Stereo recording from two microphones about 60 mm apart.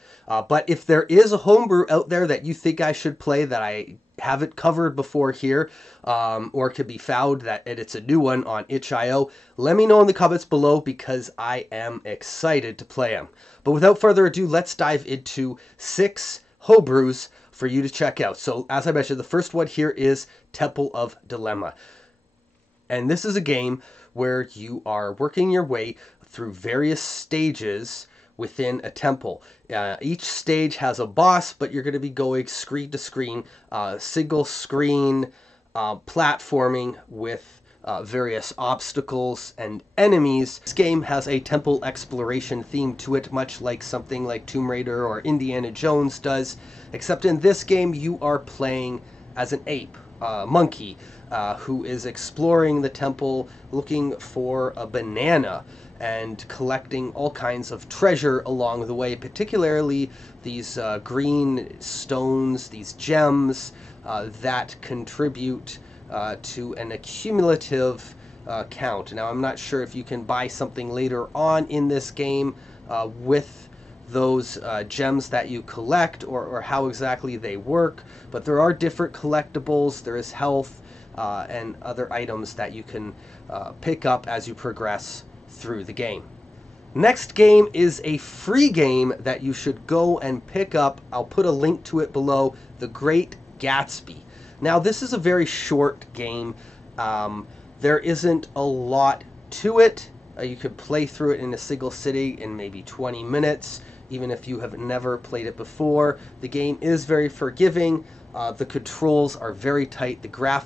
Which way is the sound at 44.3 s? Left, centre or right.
Centre.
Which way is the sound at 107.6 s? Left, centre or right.
Centre.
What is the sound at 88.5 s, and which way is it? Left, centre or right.
Speech, centre.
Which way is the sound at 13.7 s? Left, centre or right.
Centre.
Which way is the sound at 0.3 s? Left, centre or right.
Centre.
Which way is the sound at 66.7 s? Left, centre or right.
Centre.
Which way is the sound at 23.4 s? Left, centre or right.
Centre.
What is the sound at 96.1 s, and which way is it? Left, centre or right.
Speech, left.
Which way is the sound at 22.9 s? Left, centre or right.
Centre.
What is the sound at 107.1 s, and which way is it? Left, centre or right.
Speech, centre.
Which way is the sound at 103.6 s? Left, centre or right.
Centre.